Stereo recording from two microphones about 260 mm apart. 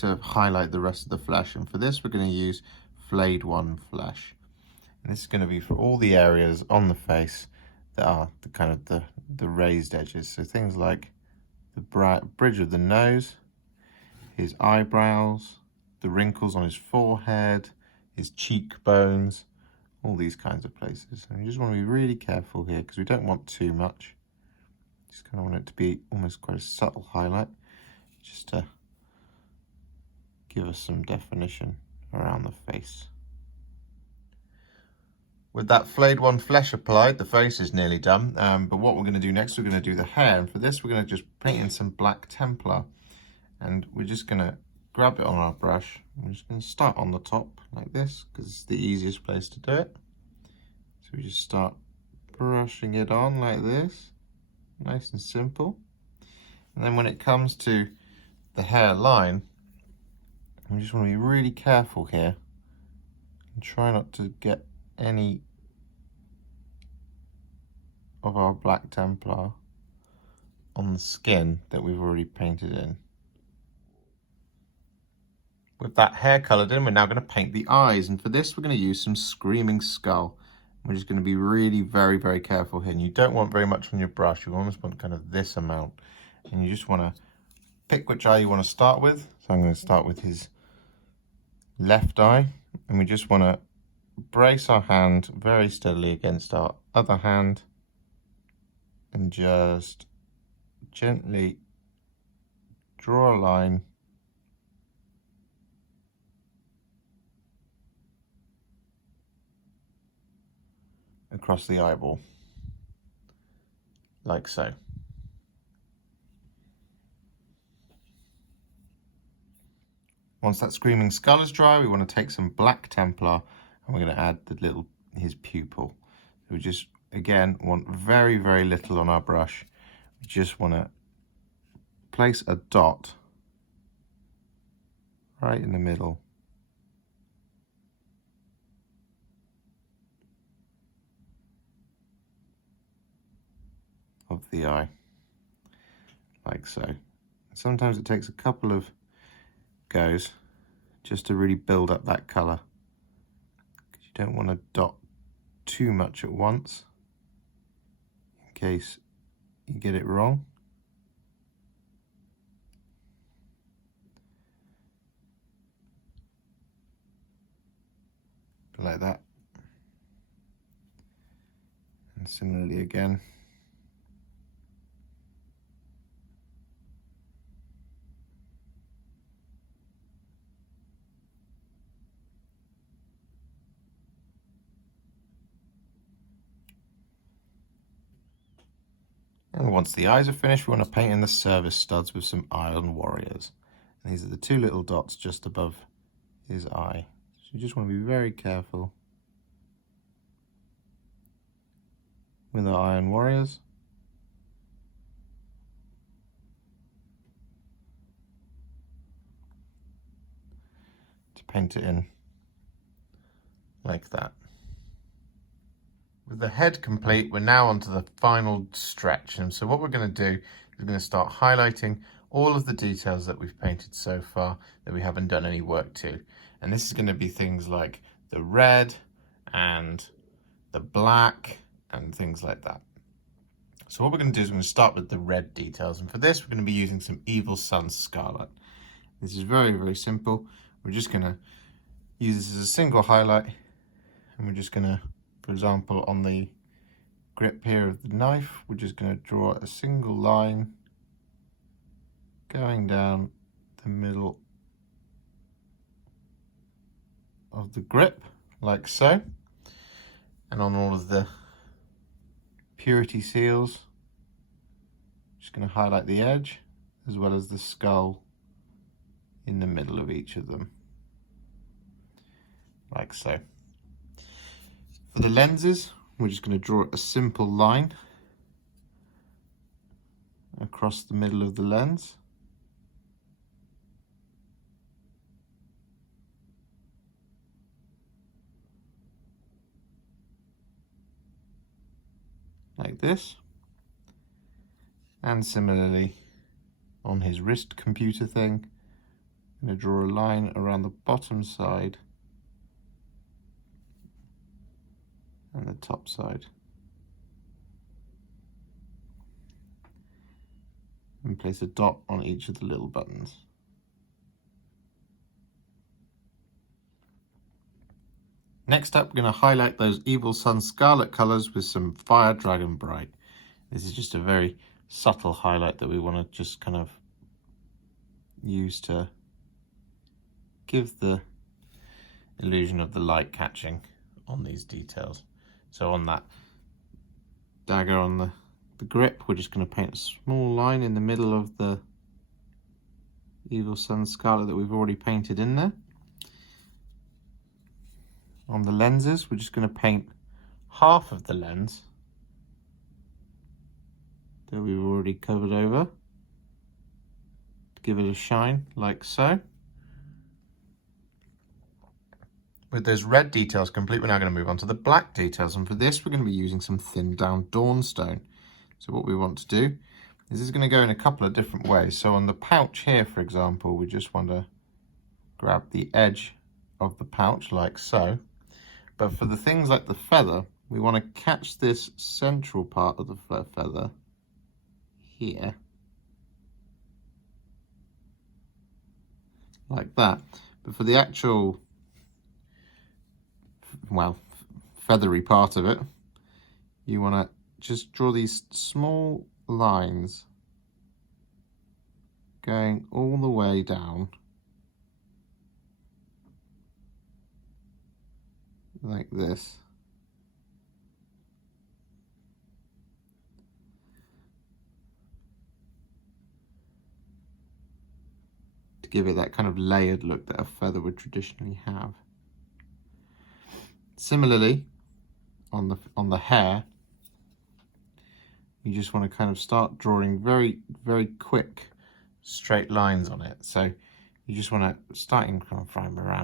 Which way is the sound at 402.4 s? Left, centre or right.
Right.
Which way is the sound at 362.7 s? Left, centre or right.
Right.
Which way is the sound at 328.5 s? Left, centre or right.
Right.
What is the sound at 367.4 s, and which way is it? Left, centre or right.
Speech, right.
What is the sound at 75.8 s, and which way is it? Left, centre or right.
Speech, centre.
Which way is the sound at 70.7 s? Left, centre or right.
Right.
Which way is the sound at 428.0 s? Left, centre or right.
Right.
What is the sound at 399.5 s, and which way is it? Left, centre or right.
Speech, centre.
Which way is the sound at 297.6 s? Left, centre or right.
Right.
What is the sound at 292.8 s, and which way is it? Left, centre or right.
Speech, right.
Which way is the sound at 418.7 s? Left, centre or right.
Right.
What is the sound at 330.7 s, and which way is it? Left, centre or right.
Speech, right.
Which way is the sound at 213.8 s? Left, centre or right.
Right.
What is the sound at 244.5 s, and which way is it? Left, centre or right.
Speech, right.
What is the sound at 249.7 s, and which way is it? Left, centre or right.
Speech, right.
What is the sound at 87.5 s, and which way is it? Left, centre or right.
Speech, right.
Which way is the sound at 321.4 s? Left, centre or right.
Right.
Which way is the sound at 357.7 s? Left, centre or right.
Right.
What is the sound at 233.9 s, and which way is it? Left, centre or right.
Speech, right.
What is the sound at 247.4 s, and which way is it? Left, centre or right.
Speech, right.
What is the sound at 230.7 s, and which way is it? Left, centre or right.
Speech, right.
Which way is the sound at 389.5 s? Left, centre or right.
Right.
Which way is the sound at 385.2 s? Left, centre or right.
Right.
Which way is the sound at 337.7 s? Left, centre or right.
Right.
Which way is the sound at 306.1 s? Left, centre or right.
Right.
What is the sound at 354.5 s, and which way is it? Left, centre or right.
Speech, right.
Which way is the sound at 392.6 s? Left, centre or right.
Right.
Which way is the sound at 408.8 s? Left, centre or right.
Right.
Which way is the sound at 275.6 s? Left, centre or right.
Right.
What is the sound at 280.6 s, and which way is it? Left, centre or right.
Speech, right.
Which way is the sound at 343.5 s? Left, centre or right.
Right.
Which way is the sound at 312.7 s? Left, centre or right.
Right.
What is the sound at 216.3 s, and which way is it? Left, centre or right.
Speech, centre.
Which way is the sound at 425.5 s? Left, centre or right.
Right.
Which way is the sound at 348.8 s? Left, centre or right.
Right.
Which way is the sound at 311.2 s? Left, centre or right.
Right.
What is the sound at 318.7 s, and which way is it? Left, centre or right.
Speech, right.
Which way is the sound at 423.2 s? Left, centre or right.
Right.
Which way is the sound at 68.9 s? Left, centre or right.
Right.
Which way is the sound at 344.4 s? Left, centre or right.
Right.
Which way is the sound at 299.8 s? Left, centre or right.
Right.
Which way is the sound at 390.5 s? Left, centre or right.
Centre.